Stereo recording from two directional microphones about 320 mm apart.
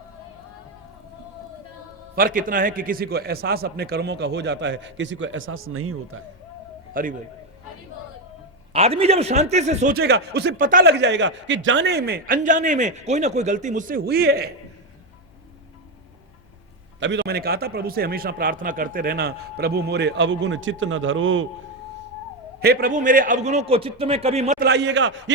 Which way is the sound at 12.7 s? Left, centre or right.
Right.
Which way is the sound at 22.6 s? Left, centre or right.
Right.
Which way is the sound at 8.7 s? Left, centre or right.
Centre.